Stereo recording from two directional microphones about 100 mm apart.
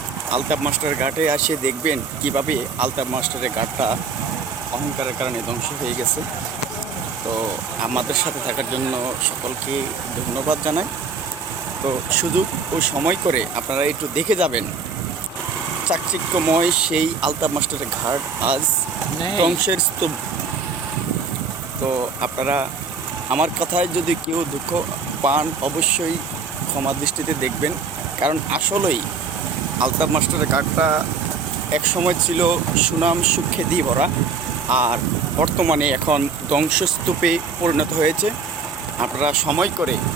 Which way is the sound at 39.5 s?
20° right (ahead or behind).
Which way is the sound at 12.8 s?
15° right (ahead or behind).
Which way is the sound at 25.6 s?
10° right (ahead or behind).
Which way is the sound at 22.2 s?
15° right (ahead or behind).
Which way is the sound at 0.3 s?
15° right (ahead or behind).